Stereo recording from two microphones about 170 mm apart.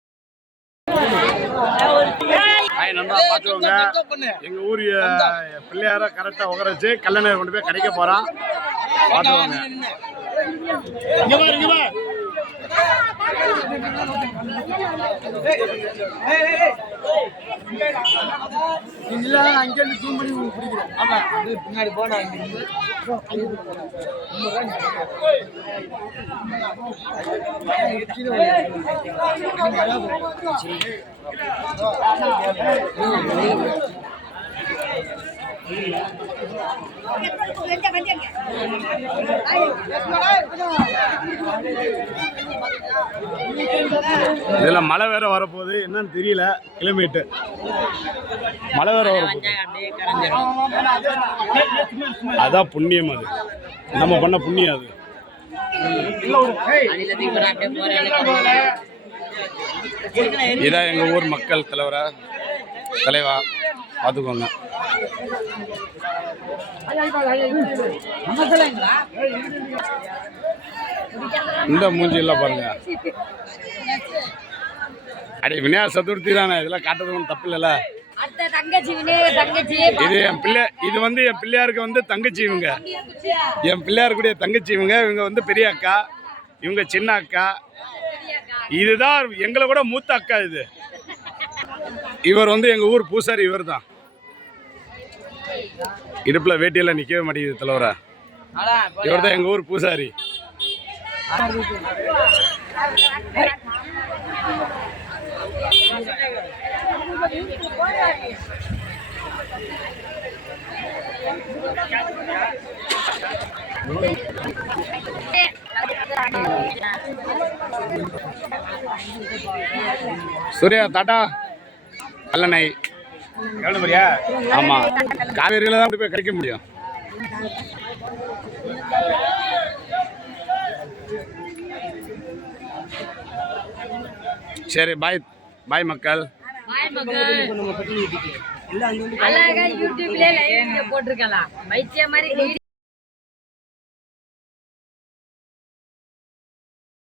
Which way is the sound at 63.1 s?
Centre (ahead or behind).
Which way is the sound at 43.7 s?
50° right (ahead or behind).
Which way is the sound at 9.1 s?
70° left (ahead or behind).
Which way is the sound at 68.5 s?
60° right (ahead or behind).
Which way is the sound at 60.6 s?
Centre (ahead or behind).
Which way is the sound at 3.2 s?
65° left (ahead or behind).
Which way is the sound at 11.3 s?
60° left (ahead or behind).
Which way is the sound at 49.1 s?
90° left.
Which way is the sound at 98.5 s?
55° left (ahead or behind).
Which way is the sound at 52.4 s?
30° left (ahead or behind).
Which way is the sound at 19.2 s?
25° left (ahead or behind).